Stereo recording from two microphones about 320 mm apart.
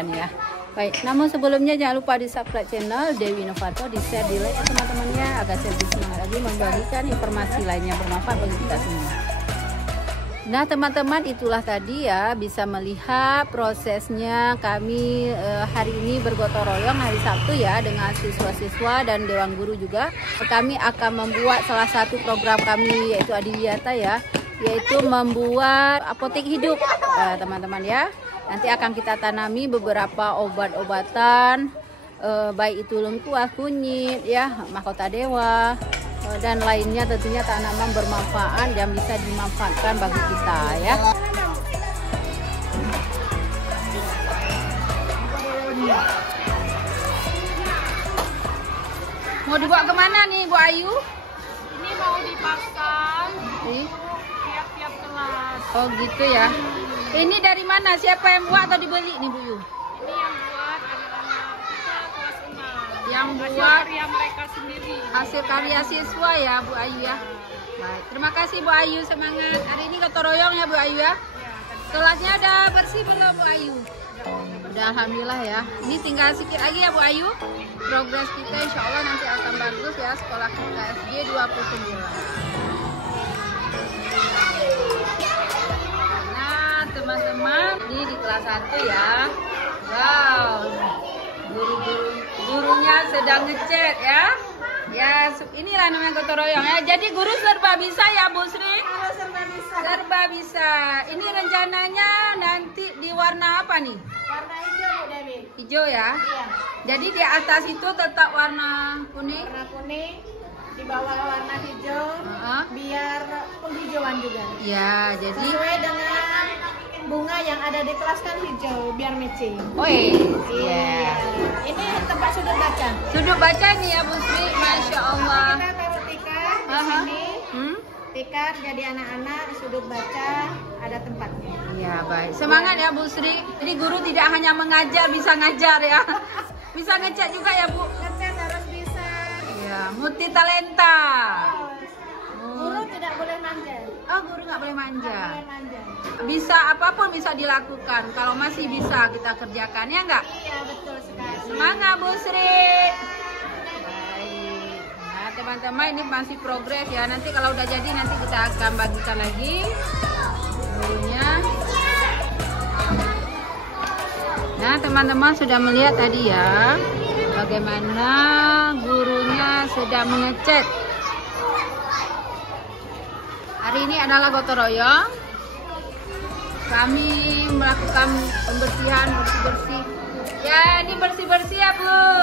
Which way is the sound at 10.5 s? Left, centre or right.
Centre.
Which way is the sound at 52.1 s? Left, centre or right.
Centre.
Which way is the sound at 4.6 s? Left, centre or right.
Centre.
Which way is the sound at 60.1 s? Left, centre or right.
Centre.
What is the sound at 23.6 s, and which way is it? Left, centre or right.
A woman's voice, centre.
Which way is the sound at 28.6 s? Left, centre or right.
Centre.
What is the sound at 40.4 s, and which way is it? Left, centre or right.
A woman's voice, centre.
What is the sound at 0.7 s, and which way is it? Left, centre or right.
Speech, centre.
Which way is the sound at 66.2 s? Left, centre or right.
Centre.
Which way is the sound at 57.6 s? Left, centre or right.
Centre.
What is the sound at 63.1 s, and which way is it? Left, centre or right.
Speech, centre.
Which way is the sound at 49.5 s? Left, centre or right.
Centre.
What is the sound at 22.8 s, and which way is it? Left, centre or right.
Run, right.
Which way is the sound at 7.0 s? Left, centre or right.
Centre.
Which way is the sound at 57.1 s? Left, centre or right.
Right.